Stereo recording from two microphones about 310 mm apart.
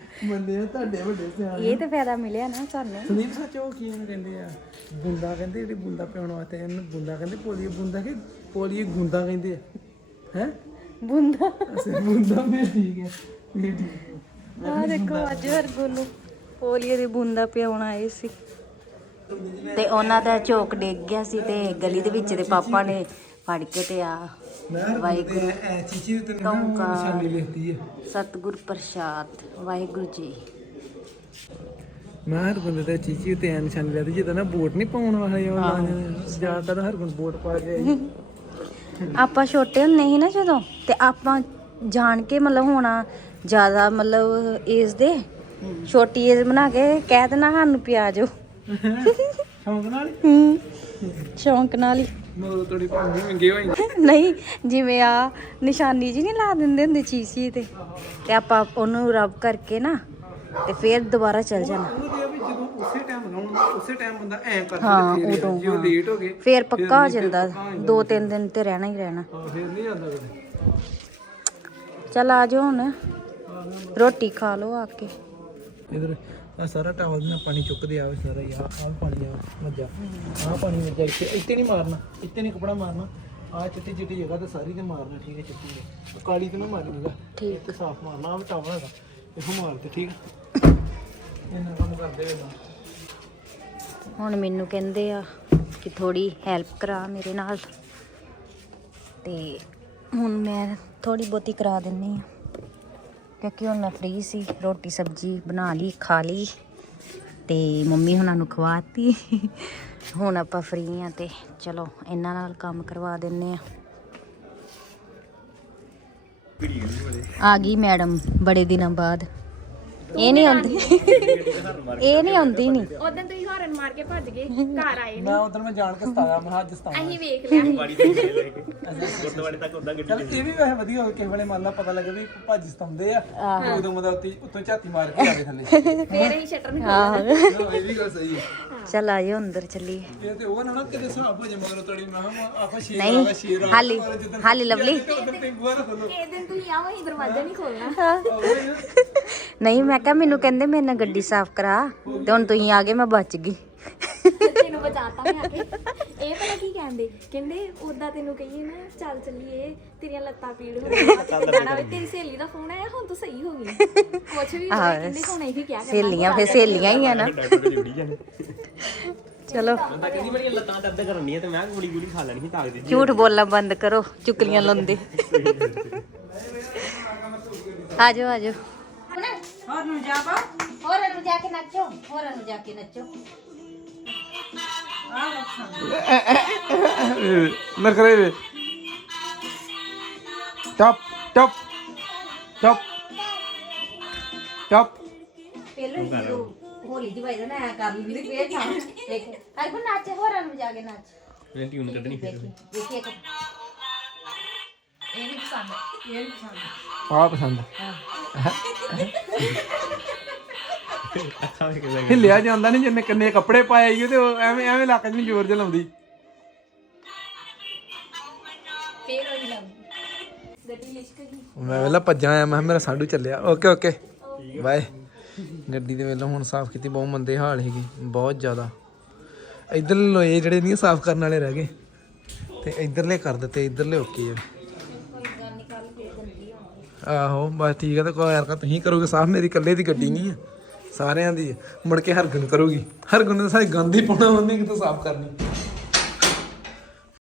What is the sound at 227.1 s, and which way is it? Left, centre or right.
A man's voice, centre.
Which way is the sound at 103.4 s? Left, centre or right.
Centre.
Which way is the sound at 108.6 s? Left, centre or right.
Centre.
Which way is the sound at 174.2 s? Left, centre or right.
Right.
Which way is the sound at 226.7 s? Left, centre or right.
Centre.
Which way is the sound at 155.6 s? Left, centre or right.
Centre.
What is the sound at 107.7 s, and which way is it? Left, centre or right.
Speech, left.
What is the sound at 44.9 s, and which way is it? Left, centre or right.
A woman's voice, centre.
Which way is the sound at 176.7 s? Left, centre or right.
Centre.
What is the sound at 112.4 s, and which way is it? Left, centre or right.
Speech, centre.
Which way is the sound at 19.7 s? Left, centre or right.
Centre.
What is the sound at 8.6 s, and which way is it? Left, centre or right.
A man's voice, centre.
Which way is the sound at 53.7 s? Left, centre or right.
Centre.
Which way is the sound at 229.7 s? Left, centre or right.
Centre.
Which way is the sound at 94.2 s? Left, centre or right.
Centre.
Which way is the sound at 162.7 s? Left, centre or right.
Centre.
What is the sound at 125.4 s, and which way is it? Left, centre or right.
A man's voice, centre.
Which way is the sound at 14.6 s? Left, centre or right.
Centre.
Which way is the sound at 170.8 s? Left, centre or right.
Left.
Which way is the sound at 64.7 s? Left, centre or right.
Centre.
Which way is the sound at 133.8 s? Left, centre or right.
Centre.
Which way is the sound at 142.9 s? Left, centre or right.
Centre.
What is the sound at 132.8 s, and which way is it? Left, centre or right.
A man's voice, centre.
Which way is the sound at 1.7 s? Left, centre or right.
Centre.